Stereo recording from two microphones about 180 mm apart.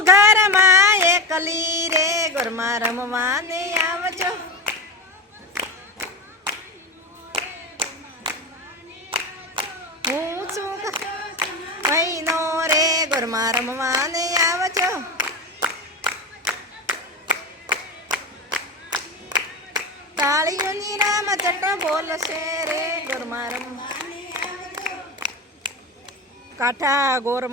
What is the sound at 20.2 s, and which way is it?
Child singing, 20° right (ahead or behind).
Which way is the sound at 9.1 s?
30° right (ahead or behind).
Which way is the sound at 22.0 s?
15° right (ahead or behind).